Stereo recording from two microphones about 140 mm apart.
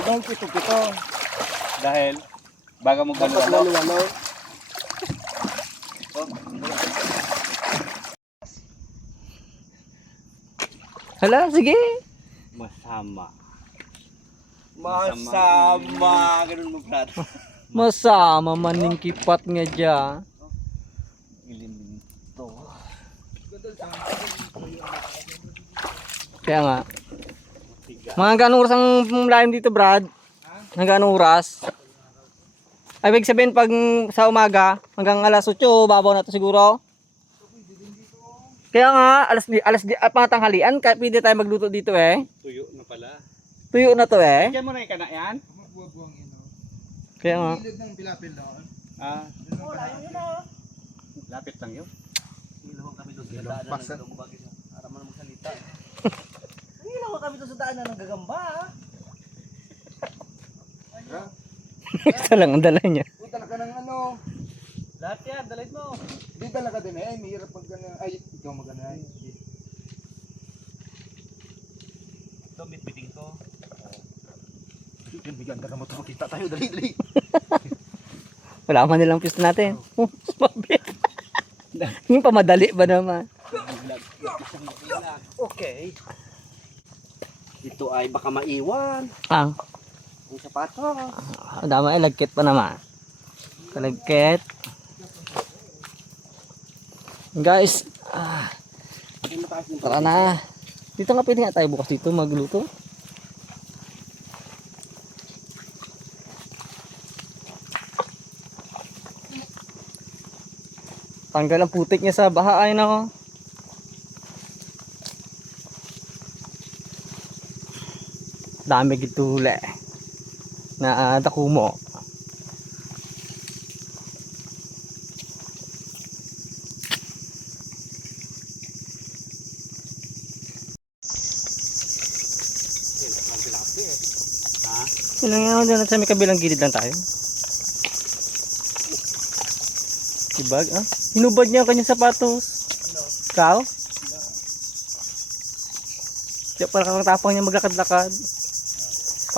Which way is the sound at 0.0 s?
15° right (ahead or behind).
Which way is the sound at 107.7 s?
40° left (ahead or behind).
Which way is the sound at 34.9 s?
20° left (ahead or behind).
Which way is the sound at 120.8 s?
25° right (ahead or behind).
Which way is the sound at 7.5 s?
10° right (ahead or behind).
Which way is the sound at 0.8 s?
15° right (ahead or behind).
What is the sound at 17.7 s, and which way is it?
Speech, 5° right (ahead or behind).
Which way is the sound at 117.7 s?
10° right (ahead or behind).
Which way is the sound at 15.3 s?
90° right.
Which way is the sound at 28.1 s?
Centre (ahead or behind).